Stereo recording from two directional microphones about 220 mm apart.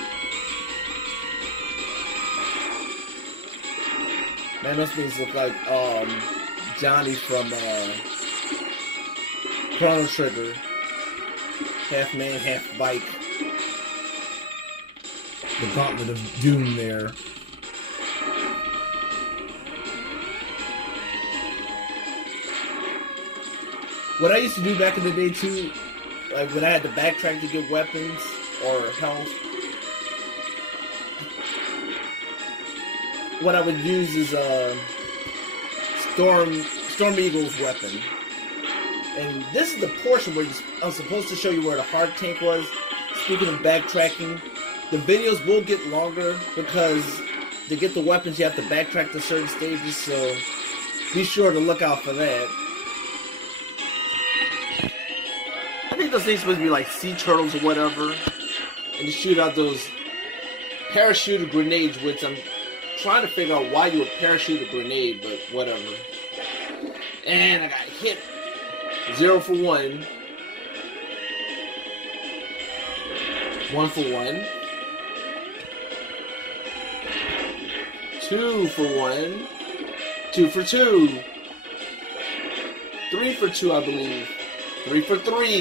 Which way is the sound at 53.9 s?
30° right (ahead or behind).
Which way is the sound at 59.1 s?
20° left (ahead or behind).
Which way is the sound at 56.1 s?
10° left (ahead or behind).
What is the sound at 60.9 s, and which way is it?
Speech, 20° left (ahead or behind).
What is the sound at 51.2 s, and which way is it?
Speech, 35° left (ahead or behind).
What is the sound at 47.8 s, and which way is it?
Speech, 35° left (ahead or behind).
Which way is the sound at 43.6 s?
35° left (ahead or behind).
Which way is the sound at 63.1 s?
20° left (ahead or behind).